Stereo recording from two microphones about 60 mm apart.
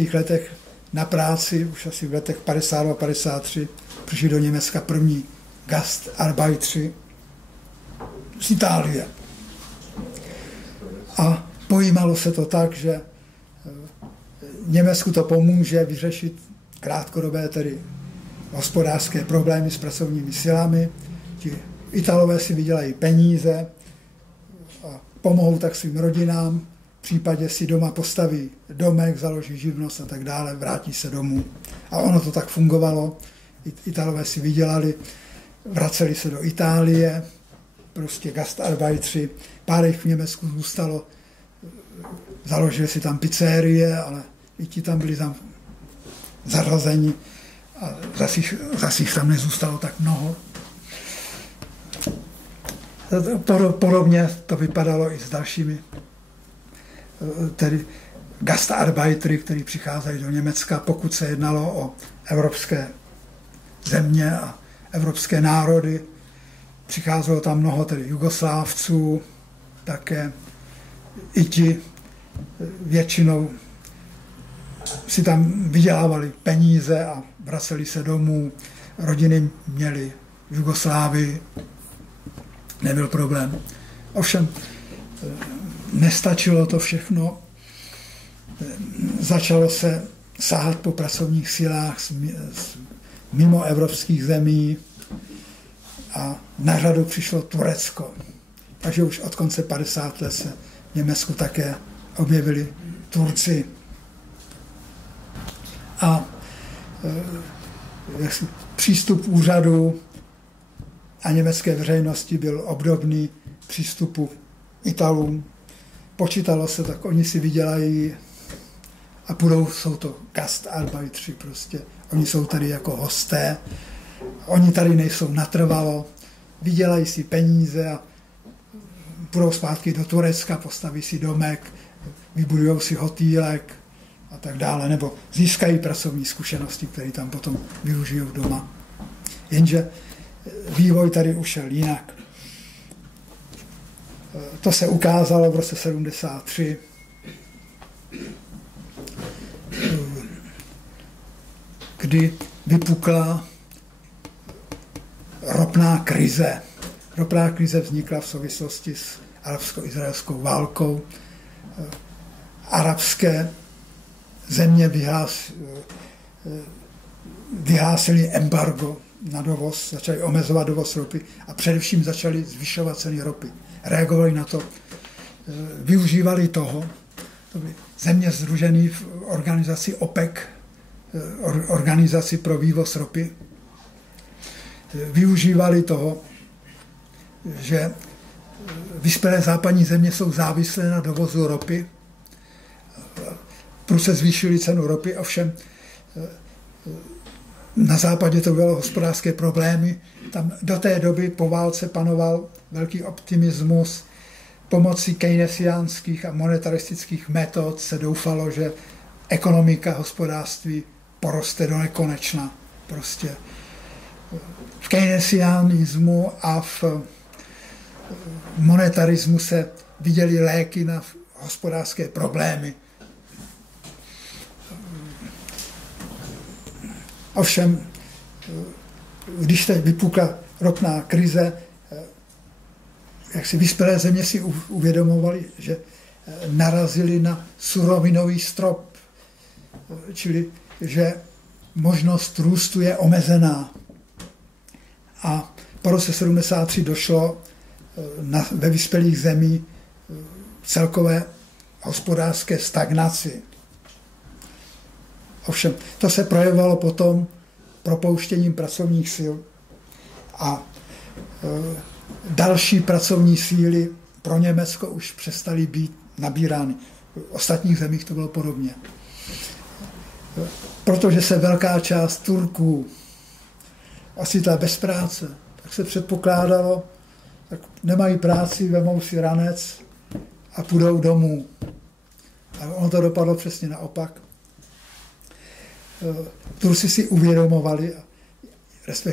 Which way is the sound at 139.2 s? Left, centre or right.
Centre.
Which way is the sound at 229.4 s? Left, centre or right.
Centre.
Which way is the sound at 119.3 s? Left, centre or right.
Centre.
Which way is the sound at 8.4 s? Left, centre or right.
Centre.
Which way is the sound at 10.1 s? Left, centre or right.
Centre.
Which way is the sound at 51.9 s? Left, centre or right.
Centre.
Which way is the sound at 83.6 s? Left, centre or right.
Centre.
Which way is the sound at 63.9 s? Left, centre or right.
Centre.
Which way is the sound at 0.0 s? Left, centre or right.
Centre.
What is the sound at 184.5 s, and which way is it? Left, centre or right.
Speech, centre.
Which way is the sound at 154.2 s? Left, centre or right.
Centre.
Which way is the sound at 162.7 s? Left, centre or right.
Centre.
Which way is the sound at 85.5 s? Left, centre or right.
Centre.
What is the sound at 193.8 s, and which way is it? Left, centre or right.
A man's voice, centre.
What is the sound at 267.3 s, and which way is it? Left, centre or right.
Speech, centre.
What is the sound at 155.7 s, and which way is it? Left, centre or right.
Speech, centre.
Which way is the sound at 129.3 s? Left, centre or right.
Centre.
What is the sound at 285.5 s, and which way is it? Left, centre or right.
Speech, centre.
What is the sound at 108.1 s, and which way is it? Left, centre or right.
Speech, centre.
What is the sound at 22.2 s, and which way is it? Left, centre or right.
A man's voice, centre.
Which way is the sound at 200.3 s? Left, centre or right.
Centre.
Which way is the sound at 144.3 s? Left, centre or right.
Centre.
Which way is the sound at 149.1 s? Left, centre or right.
Centre.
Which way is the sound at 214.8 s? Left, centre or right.
Centre.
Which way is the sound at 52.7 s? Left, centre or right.
Centre.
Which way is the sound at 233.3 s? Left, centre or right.
Centre.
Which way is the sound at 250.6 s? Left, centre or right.
Centre.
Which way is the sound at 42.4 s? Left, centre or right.
Centre.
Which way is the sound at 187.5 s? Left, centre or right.
Centre.